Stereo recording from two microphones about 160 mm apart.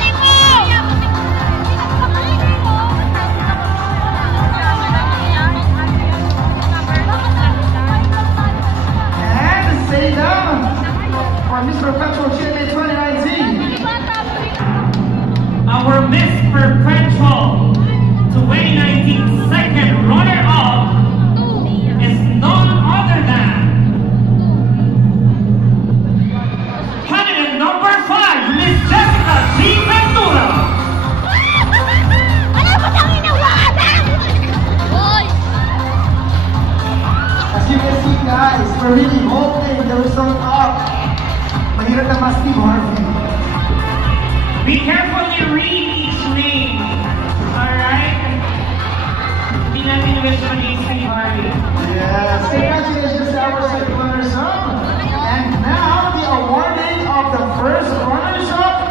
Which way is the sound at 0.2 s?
45° left (ahead or behind).